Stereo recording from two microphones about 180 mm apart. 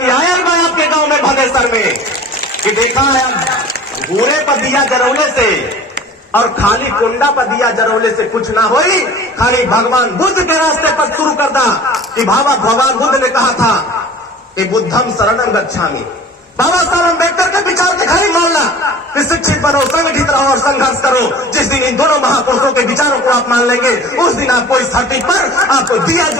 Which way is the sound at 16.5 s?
15° left (ahead or behind).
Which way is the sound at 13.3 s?
15° left (ahead or behind).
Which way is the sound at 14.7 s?
20° left (ahead or behind).